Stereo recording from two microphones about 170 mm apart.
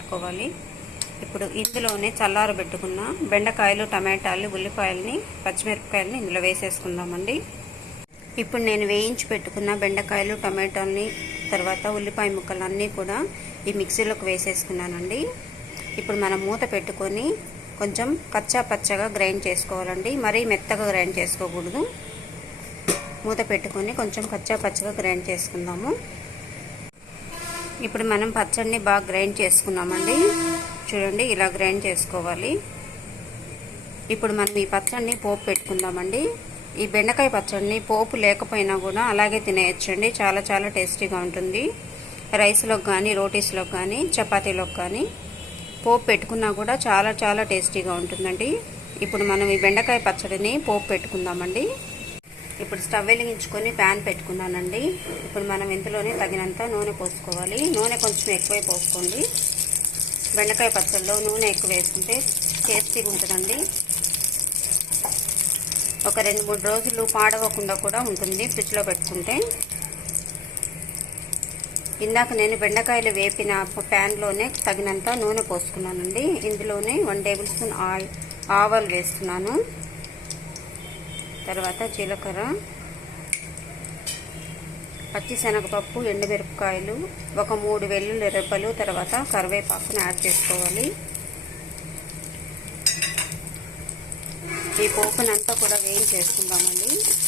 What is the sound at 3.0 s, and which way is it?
A woman's voice, 15° left (ahead or behind).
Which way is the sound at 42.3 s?
Centre (ahead or behind).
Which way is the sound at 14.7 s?
Centre (ahead or behind).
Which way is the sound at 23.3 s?
5° left (ahead or behind).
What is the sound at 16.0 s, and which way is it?
A woman's voice, 5° left (ahead or behind).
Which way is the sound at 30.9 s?
Centre (ahead or behind).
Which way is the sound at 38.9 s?
Centre (ahead or behind).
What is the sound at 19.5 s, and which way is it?
A woman's voice, centre (ahead or behind).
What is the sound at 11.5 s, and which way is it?
Speech, 15° left (ahead or behind).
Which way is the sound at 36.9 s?
Centre (ahead or behind).